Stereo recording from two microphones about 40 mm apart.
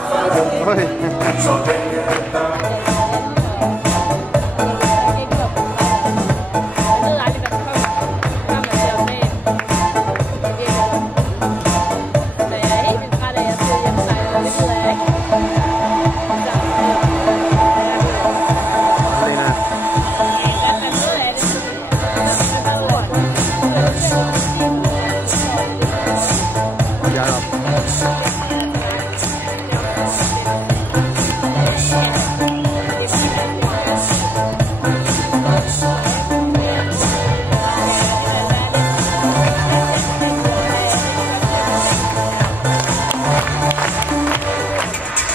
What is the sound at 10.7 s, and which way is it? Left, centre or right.
Music, left.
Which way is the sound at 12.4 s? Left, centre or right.
Left.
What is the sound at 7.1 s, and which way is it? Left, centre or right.
Music, left.